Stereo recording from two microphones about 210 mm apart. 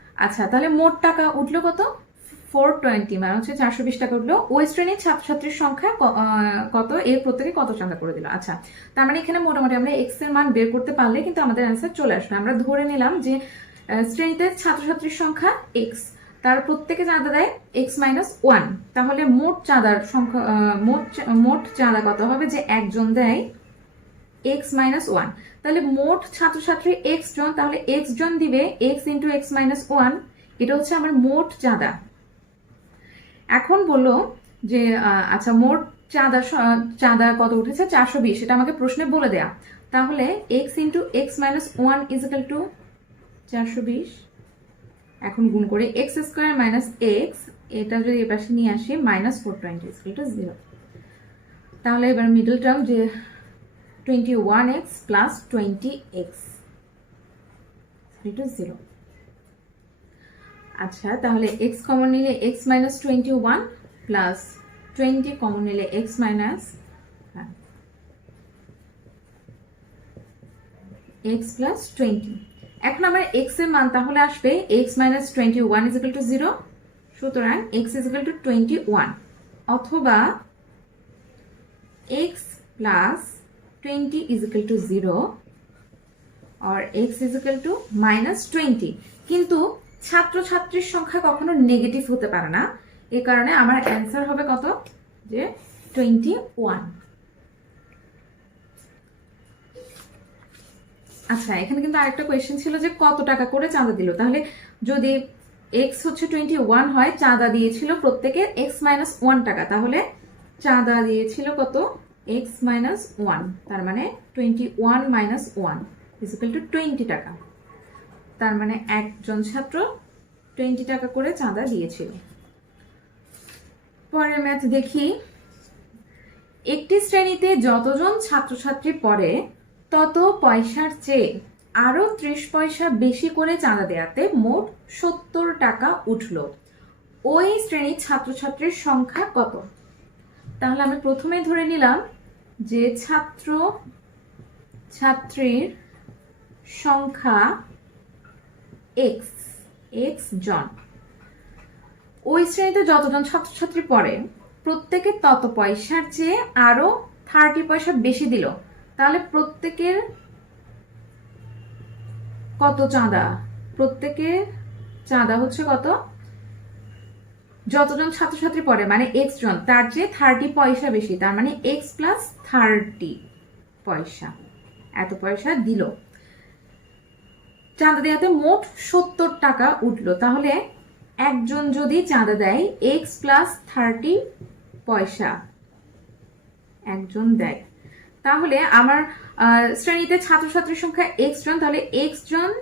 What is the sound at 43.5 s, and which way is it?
A woman's voice, 50° right (ahead or behind).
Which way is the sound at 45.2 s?
50° right (ahead or behind).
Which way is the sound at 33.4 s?
55° right (ahead or behind).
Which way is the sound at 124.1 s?
60° right (ahead or behind).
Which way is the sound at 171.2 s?
50° right (ahead or behind).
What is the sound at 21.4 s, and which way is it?
A woman's voice, 50° right (ahead or behind).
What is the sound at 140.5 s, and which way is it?
A woman's voice, 55° right (ahead or behind).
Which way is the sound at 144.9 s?
50° right (ahead or behind).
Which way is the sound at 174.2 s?
45° right (ahead or behind).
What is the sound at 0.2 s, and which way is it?
A woman's voice, 55° right (ahead or behind).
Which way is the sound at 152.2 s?
50° right (ahead or behind).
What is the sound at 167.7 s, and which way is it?
A woman's voice, 50° right (ahead or behind).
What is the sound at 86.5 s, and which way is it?
A woman's voice, 50° right (ahead or behind).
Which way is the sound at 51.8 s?
55° right (ahead or behind).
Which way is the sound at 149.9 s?
50° right (ahead or behind).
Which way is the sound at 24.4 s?
50° right (ahead or behind).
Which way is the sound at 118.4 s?
55° right (ahead or behind).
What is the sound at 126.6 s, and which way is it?
A woman's voice, 55° right (ahead or behind).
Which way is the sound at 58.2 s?
50° right (ahead or behind).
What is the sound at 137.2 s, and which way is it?
A woman's voice, 55° right (ahead or behind).